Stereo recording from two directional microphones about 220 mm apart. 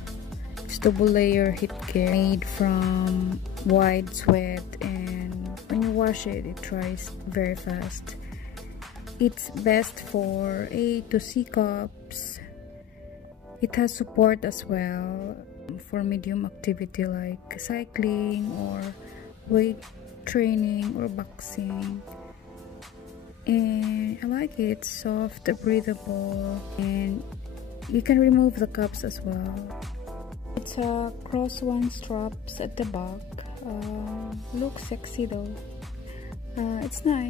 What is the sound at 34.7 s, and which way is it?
A woman's voice, 25° left (ahead or behind).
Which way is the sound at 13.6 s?
40° left (ahead or behind).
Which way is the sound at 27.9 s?
45° left (ahead or behind).